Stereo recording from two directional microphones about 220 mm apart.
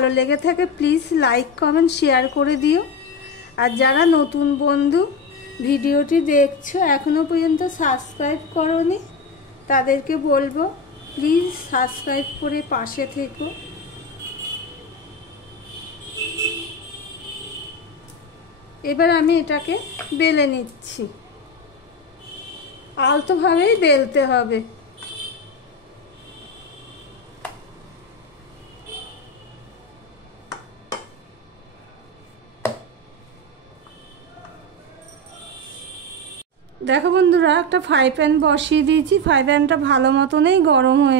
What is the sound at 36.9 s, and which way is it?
A woman's voice, 55° right (ahead or behind).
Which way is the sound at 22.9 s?
55° left (ahead or behind).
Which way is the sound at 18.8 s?
45° left (ahead or behind).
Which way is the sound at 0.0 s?
50° left (ahead or behind).